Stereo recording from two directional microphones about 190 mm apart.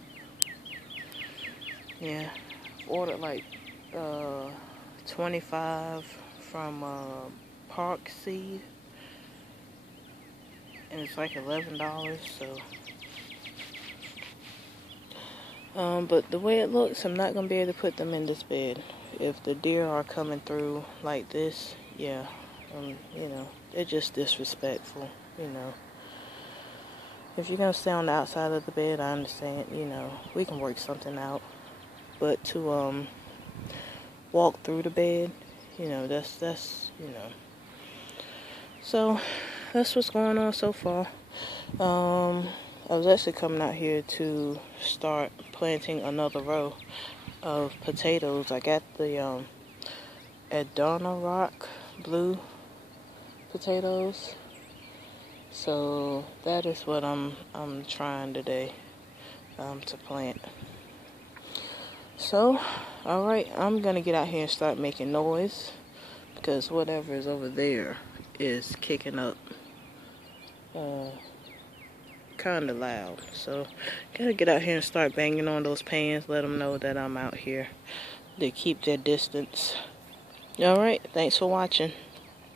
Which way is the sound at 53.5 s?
20° left (ahead or behind).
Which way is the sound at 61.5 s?
20° left (ahead or behind).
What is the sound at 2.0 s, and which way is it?
Speech, centre (ahead or behind).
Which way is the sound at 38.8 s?
Centre (ahead or behind).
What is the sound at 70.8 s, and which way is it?
Speech, 30° left (ahead or behind).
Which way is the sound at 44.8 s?
5° left (ahead or behind).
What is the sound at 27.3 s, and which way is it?
Speech, 15° left (ahead or behind).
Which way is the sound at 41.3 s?
25° left (ahead or behind).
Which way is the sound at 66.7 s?
10° left (ahead or behind).